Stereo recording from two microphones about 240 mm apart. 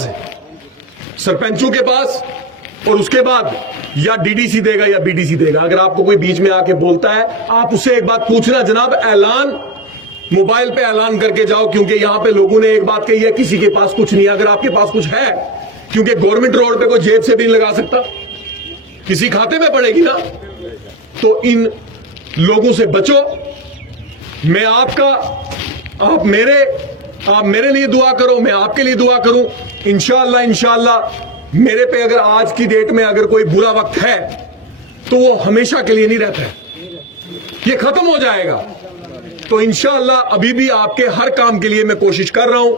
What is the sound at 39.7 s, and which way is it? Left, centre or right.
A man's voice, right.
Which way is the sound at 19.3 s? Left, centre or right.
Right.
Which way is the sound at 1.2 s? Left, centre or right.
Right.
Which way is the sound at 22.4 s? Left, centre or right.
Right.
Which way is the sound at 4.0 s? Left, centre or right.
Right.